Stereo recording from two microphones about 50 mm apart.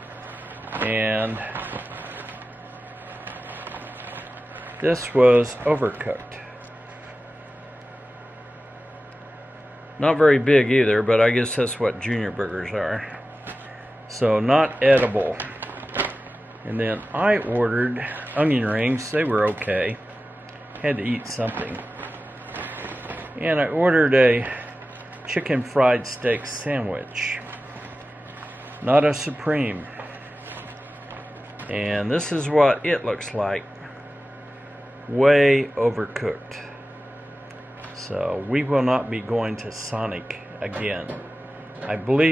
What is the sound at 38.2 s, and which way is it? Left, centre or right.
A man's voice, centre.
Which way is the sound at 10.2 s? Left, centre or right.
Centre.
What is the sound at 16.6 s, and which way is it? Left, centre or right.
Speech, right.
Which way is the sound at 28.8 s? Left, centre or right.
Right.